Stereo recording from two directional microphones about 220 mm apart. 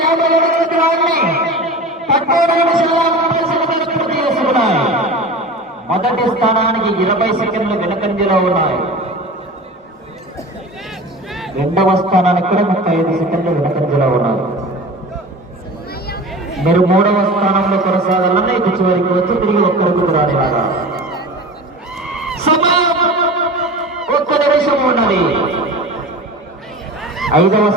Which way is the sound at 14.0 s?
35° right (ahead or behind).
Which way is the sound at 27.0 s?
Centre (ahead or behind).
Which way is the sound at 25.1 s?
30° right (ahead or behind).